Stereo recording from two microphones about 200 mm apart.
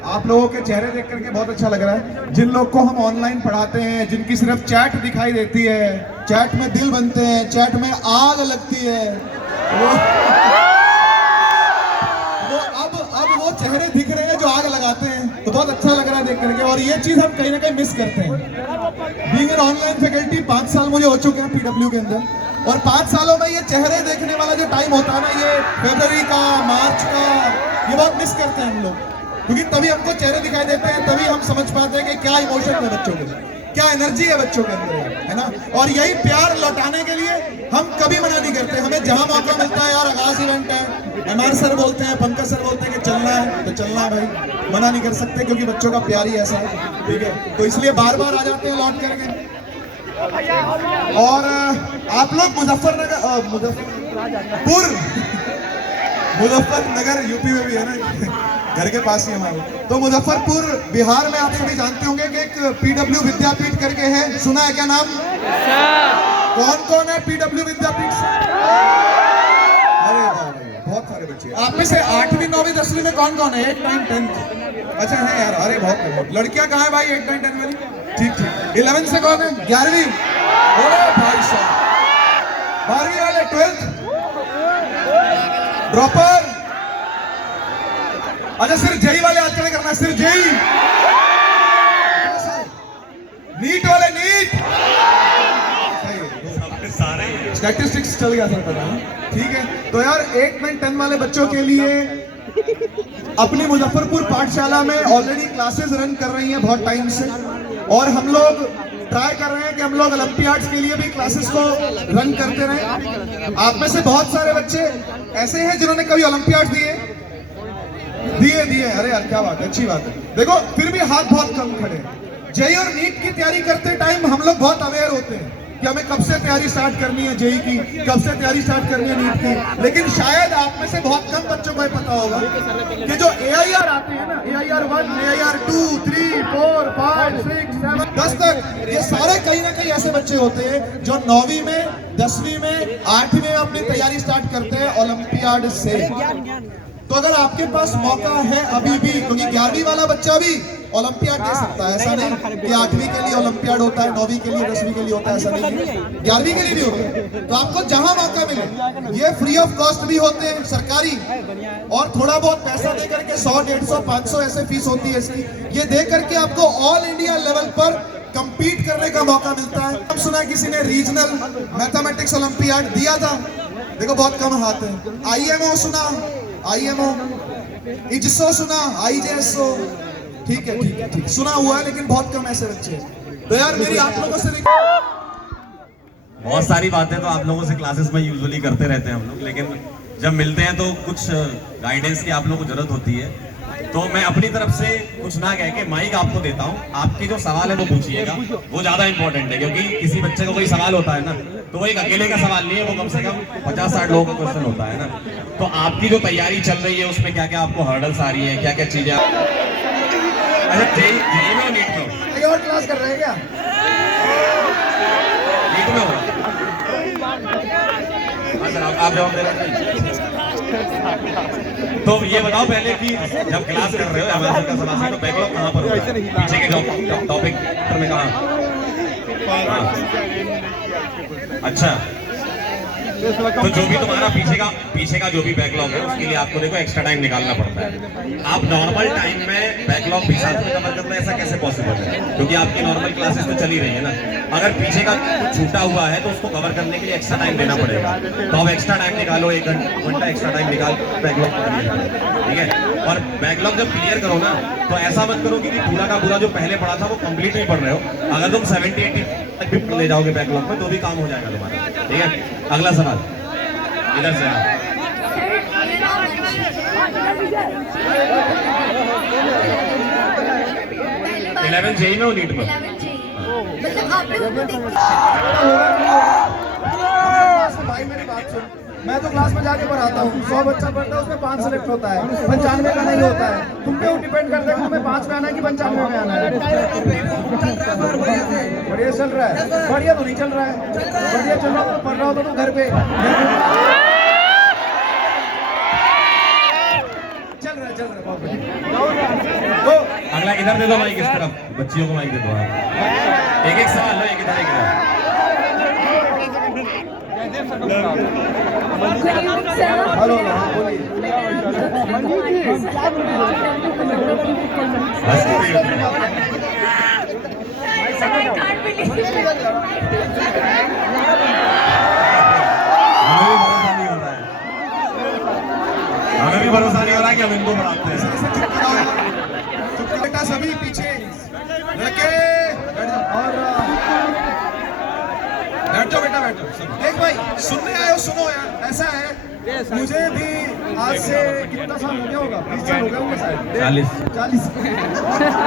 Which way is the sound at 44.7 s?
35° right (ahead or behind).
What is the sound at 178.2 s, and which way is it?
A man's voice, 25° right (ahead or behind).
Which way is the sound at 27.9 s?
35° right (ahead or behind).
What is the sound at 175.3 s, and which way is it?
A man's voice, 20° right (ahead or behind).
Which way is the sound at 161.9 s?
20° right (ahead or behind).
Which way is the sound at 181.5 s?
5° right (ahead or behind).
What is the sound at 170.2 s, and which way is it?
Speech, 5° right (ahead or behind).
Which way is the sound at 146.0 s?
45° right (ahead or behind).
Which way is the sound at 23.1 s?
25° right (ahead or behind).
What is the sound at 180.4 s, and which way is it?
A man's voice, 25° right (ahead or behind).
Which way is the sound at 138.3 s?
20° right (ahead or behind).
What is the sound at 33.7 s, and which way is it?
A man's voice, 35° right (ahead or behind).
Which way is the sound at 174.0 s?
Centre (ahead or behind).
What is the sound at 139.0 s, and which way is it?
A man's voice, 25° right (ahead or behind).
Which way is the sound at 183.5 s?
30° right (ahead or behind).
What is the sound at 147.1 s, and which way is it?
A man's voice, 25° right (ahead or behind).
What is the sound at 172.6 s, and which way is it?
A man's voice, 20° right (ahead or behind).